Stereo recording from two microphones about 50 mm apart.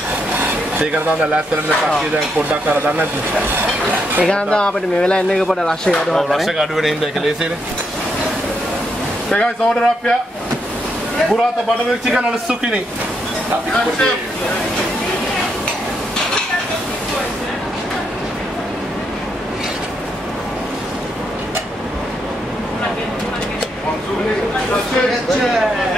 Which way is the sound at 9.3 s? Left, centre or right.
Centre.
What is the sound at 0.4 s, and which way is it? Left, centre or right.
Speech, right.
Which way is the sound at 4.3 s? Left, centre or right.
Left.